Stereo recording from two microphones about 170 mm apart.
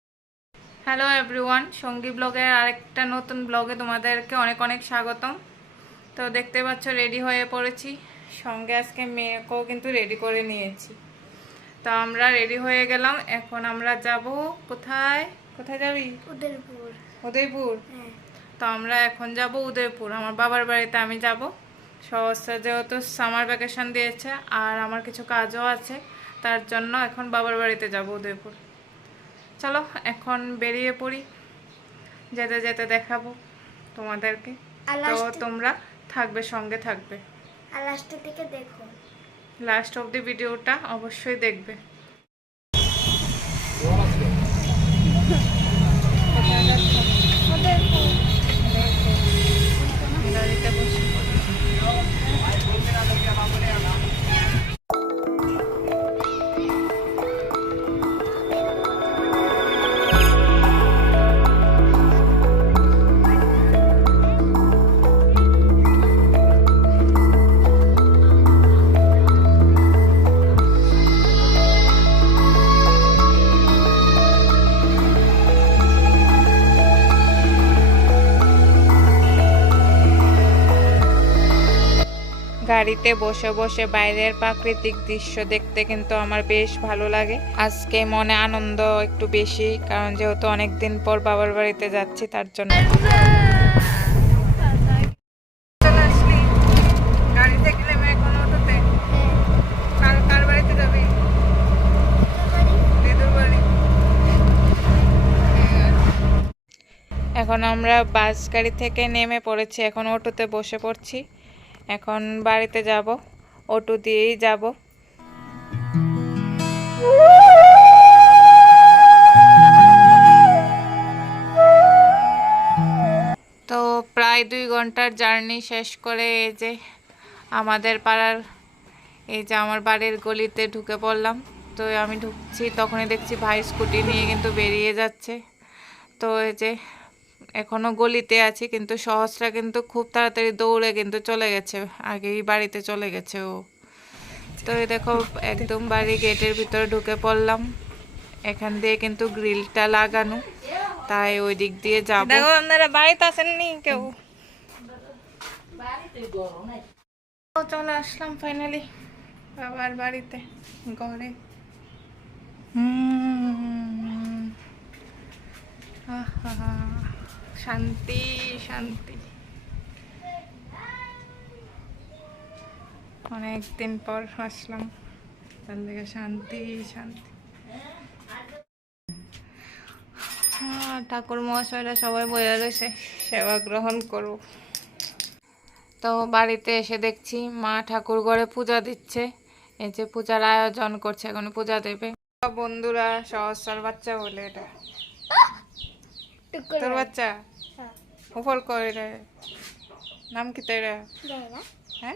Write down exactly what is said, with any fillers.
Hello everyone, সঙ্গী ব্লগের আরেকটা নতুন ব্লগে তোমাদেরকে অনেক অনেক স্বাগতম। তো দেখতে পাচ্ছ রেডি হয়ে পড়েছি, সঙ্গে আজকে মেয়েকেও কিন্তু রেডি করে নিয়েছি। তো আমরা রেডি হয়ে গেলাম, এখন আমরা যাব কোথায় কোথায় যাবি? উদয়পুর। উদয়পুর? তো আমরা এখন যাব উদয়পুর, আমার বাবার বাড়িতে আমি যাব। সহস্র যেহেতু সামার ভ্যাকেশন দিয়েছে আর আমার কিছু কাজও আছে, তার জন্য এখন বাবার বাড়িতে যাব উদয়পুর। চলো এখন বেরিয়ে পড়ি, যেতে যেতে দেখাবো তোমাদেরকে। তো তোমরা থাকবে, সঙ্গে থাকবে, লাস্ট থেকে দেখো, লাস্ট অব দি ভিডিওটা অবশ্যই দেখবে। গাড়িতে বসে বসে বাইরের প্রাকৃতিক দৃশ্য দেখতে কিন্তু আমার বেশ ভালো লাগে। আজকে মনে আনন্দ একটু বেশি, কারণ যেহেতু অনেকদিন পর বাবার বাড়িতে যাচ্ছি, তার জন্য। এখন আমরা বাস গাড়ি থেকে নেমে পড়েছি, এখন অটোতে বসে পড়ছি। এখন বাড়িতে যাব, অটো দিয়েই যাব। তো প্রায় দুই ঘন্টার জার্নি শেষ করে এই যে আমাদের পাড়ার, এই যে আমার বাড়ির গলিতে ঢুকে পড়লাম। তো আমি ঢুকছি, তখনই দেখছি ভাই স্কুটি নিয়ে কিন্তু বেরিয়ে যাচ্ছে। তো এই যে এখনো গলিতে আছি, কিন্তু সহস্রা কিন্তু খুব তাড়াতাড়ি দৌড়ে কিন্তু চলে গেছে, আগেই বাড়িতে চলে গেছে ও। তো এই দেখো একদম বাড়ি গেটের ভিতরে ঢুকে পড়লাম। এখান দিয়ে কিন্তু গ্রিলটা লাগানো, তাই ওই দিক দিয়ে যাব। দেখো আপনারা বাড়িতে আসেননি কেউ? চলে আসলাম ফাইনালি বাবার বাড়িতে, ঘরে। হম আহা, শান্তি শান্তি, অনেকদিন পর আসলাম, তার লেগে শান্তি শান্তি। হ্যাঁ, ঠাকুর মহাশয়রা সবাই বয়ে রয়েছে, সেবা গ্রহণ করো। তো বাড়িতে এসে দেখছি মা ঠাকুর ঘরে পূজা দিচ্ছে, এই যে পূজার আয়োজন করছে, এখন পূজা দেবে। বন্ধুরা, সহস্রার বাচ্চা বলে এটা, তোর বাচ্চা উপর করে রে, নাম কি তোর? হ্যাঁ,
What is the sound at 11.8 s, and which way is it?
A woman's voice, 5° left (ahead or behind).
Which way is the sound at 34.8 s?
25° left (ahead or behind).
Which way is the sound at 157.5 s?
5° left (ahead or behind).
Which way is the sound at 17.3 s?
15° right (ahead or behind).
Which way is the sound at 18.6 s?
5° left (ahead or behind).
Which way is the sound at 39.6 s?
5° left (ahead or behind).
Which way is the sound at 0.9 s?
5° left (ahead or behind).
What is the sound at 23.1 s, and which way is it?
A woman's voice, 5° left (ahead or behind).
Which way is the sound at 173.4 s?
Centre (ahead or behind).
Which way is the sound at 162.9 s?
Centre (ahead or behind).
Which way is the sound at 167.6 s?
5° left (ahead or behind).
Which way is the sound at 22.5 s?
10° right (ahead or behind).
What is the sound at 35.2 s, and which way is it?
A woman's voice, 5° left (ahead or behind).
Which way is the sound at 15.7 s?
10° right (ahead or behind).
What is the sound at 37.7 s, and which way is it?
A woman's voice, 20° left (ahead or behind).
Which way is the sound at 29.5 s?
5° left (ahead or behind).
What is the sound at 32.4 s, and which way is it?
A woman's voice, 5° left (ahead or behind).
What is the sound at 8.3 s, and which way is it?
A woman's voice, 10° right (ahead or behind).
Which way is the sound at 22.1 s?
10° right (ahead or behind).